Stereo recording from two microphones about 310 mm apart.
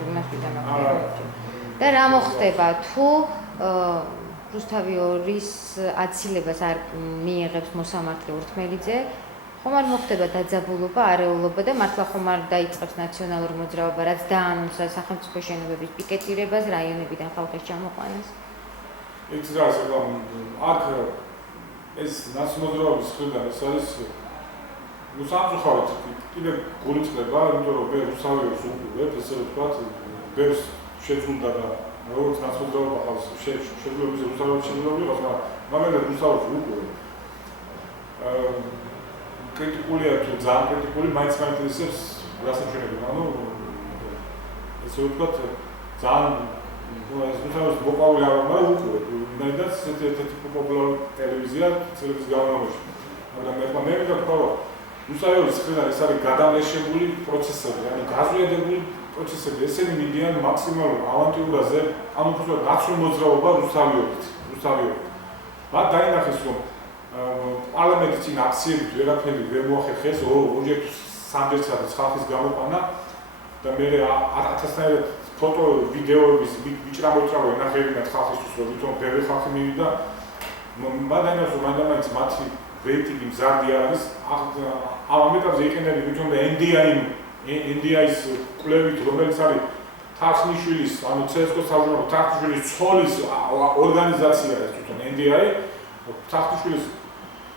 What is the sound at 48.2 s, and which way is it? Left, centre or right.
A man's voice, centre.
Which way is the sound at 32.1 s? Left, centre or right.
Right.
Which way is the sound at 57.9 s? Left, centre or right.
Centre.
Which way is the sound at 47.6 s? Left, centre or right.
Right.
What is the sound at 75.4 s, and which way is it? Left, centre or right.
Speech, right.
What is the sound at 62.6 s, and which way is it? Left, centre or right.
Speech, centre.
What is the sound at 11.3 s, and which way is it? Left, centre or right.
A woman's voice, centre.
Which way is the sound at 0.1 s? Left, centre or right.
Centre.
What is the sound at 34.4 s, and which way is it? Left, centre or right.
A man's voice, right.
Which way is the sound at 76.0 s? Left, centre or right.
Centre.